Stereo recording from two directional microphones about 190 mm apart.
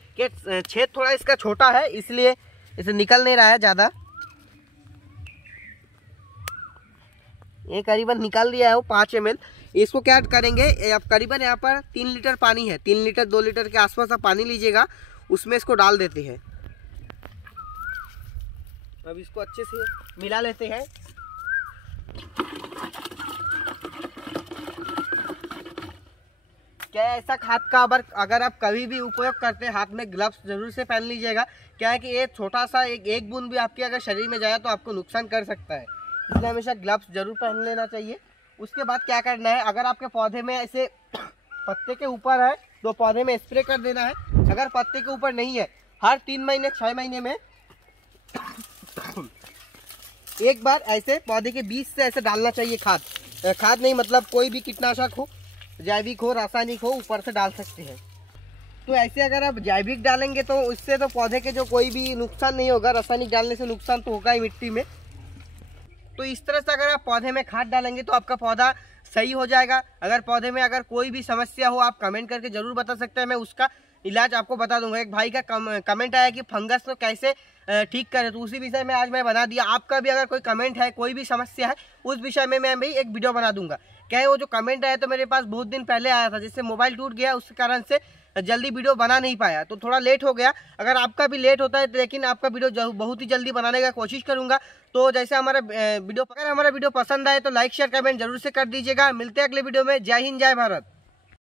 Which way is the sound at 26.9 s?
5° left (ahead or behind).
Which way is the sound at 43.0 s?
30° left (ahead or behind).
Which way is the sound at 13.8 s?
45° left (ahead or behind).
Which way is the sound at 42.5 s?
15° left (ahead or behind).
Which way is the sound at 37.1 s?
Centre (ahead or behind).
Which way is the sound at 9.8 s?
25° left (ahead or behind).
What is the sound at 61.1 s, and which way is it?
Speech, 10° left (ahead or behind).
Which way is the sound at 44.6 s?
10° left (ahead or behind).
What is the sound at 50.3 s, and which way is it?
Speech, 25° left (ahead or behind).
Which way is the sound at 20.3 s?
10° left (ahead or behind).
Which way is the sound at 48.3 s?
5° left (ahead or behind).